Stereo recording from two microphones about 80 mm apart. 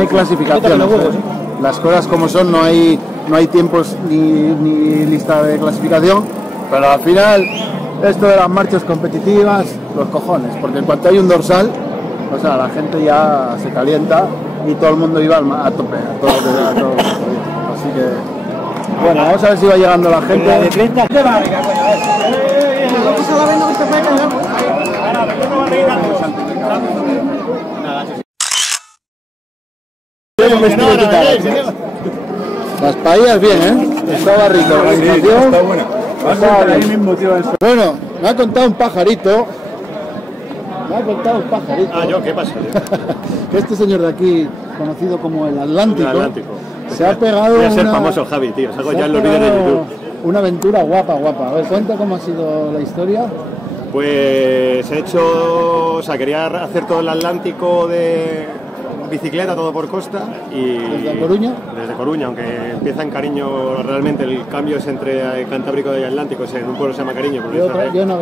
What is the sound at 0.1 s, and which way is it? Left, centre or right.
Speech, right.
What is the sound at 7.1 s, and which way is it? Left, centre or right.
Speech, centre.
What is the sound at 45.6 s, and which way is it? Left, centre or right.
Speech, centre.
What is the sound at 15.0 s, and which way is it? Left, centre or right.
Speech, right.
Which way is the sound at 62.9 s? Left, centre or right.
Centre.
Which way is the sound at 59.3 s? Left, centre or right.
Centre.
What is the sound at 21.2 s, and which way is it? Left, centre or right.
Speech, right.